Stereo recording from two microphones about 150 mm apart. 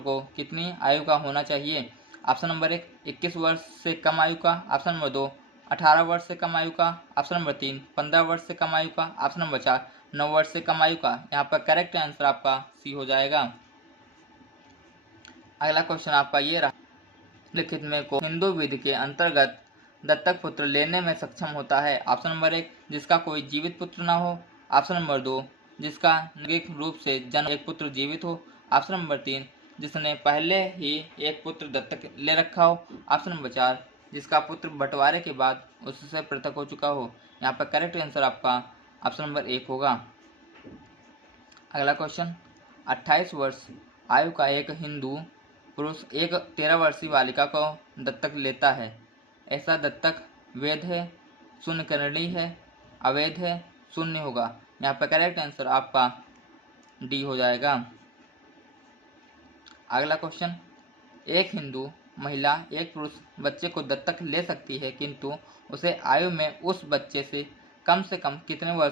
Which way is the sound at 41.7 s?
30° right (ahead or behind).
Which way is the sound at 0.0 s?
35° right (ahead or behind).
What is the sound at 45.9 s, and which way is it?
Speech, 30° right (ahead or behind).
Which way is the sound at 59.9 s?
30° right (ahead or behind).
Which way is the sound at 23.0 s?
35° right (ahead or behind).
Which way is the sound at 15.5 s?
30° right (ahead or behind).